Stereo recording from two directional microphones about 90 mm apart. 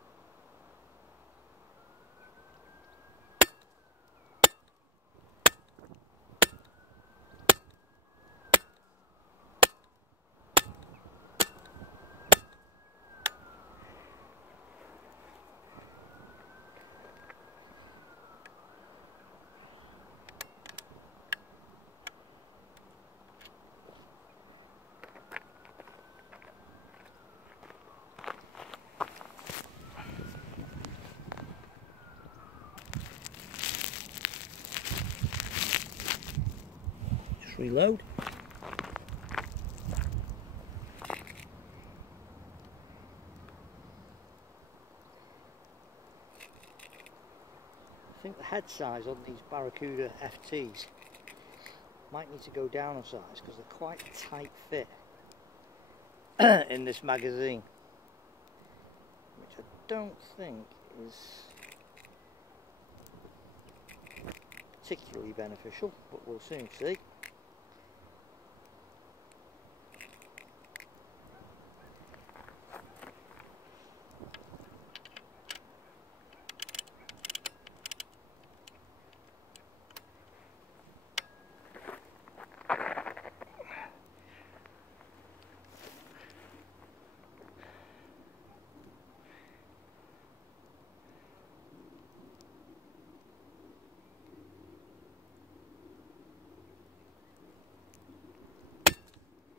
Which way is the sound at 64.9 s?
40° right (ahead or behind).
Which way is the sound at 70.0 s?
15° left (ahead or behind).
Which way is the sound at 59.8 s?
45° right (ahead or behind).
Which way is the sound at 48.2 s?
45° right (ahead or behind).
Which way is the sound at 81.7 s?
15° left (ahead or behind).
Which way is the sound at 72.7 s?
15° left (ahead or behind).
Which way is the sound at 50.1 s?
55° right (ahead or behind).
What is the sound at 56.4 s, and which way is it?
Speech, 60° right (ahead or behind).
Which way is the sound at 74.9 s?
Centre (ahead or behind).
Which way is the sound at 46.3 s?
15° left (ahead or behind).